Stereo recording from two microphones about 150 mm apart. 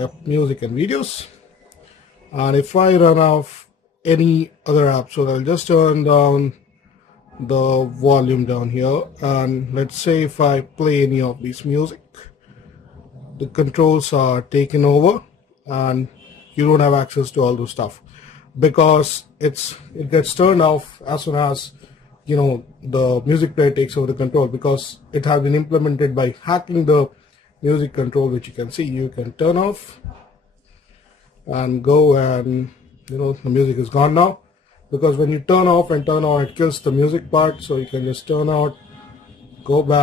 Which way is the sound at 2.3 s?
45° left (ahead or behind).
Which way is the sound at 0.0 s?
35° left (ahead or behind).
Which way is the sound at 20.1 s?
40° left (ahead or behind).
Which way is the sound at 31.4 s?
50° left (ahead or behind).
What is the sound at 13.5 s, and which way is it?
Speech, 45° left (ahead or behind).